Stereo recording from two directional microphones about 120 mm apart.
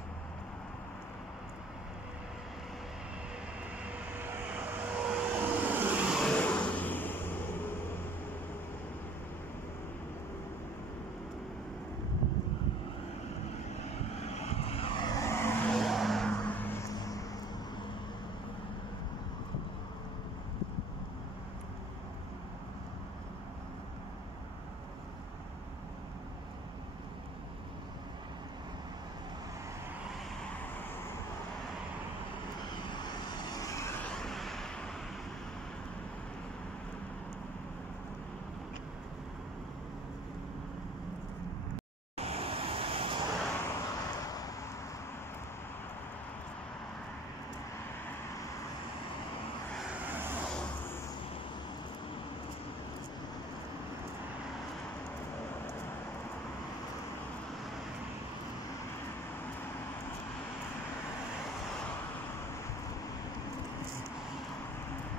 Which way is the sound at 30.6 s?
15° left (ahead or behind).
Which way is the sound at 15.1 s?
20° left (ahead or behind).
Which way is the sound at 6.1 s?
10° left (ahead or behind).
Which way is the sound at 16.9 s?
30° left (ahead or behind).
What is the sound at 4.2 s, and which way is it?
Vehicle, 15° right (ahead or behind).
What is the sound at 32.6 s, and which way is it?
Vehicle, 40° left (ahead or behind).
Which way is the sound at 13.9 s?
60° left (ahead or behind).